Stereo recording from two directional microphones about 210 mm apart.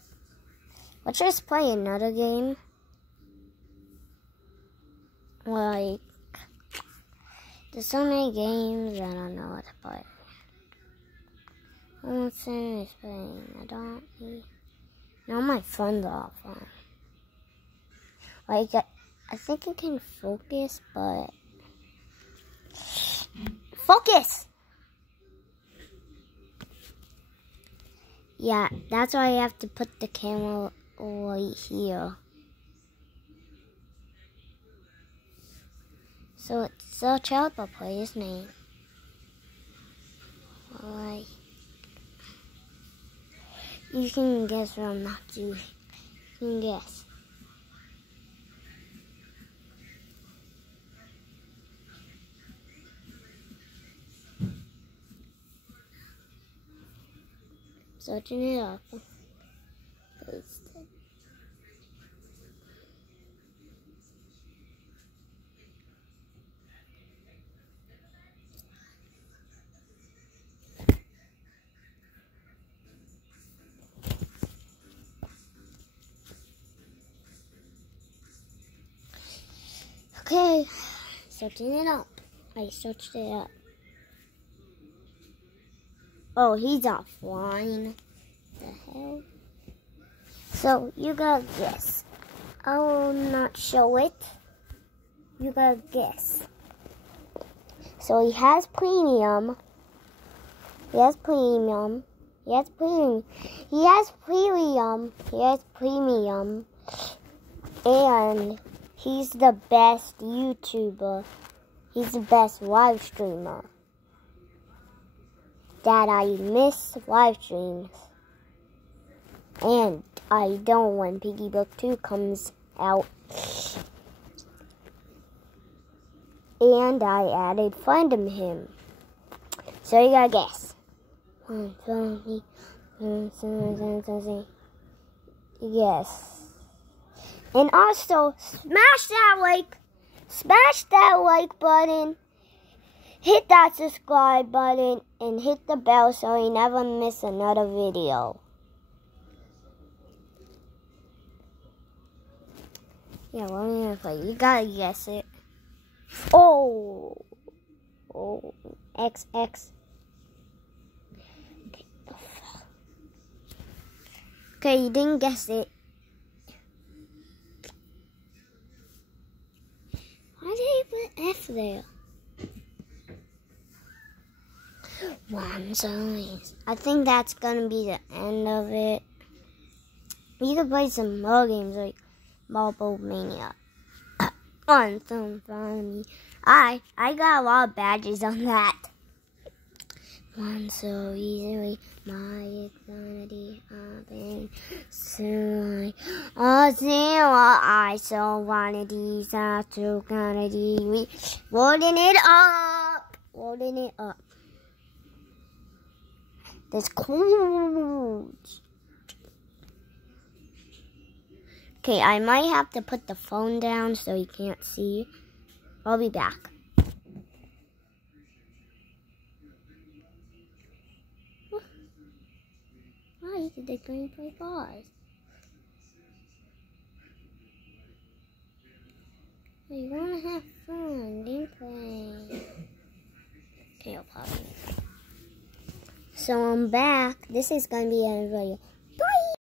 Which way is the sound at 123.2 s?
35° right (ahead or behind).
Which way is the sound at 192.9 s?
25° left (ahead or behind).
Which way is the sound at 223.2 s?
20° left (ahead or behind).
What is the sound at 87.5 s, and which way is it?
Speech, 45° left (ahead or behind).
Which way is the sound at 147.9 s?
10° right (ahead or behind).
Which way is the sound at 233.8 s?
25° left (ahead or behind).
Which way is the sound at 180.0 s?
10° left (ahead or behind).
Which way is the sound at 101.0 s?
10° right (ahead or behind).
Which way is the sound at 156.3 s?
30° left (ahead or behind).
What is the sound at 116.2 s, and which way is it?
A woman's voice, 10° left (ahead or behind).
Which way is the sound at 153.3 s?
5° left (ahead or behind).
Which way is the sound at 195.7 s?
20° right (ahead or behind).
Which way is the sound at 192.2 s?
15° left (ahead or behind).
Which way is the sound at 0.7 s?
15° left (ahead or behind).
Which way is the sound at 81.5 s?
40° left (ahead or behind).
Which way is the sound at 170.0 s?
30° left (ahead or behind).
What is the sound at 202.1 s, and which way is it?
A child's voice, 50° left (ahead or behind).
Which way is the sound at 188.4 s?
20° left (ahead or behind).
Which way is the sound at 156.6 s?
15° left (ahead or behind).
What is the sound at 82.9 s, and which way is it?
Speech, 30° left (ahead or behind).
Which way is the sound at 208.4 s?
5° right (ahead or behind).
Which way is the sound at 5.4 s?
Centre (ahead or behind).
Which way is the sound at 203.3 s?
10° left (ahead or behind).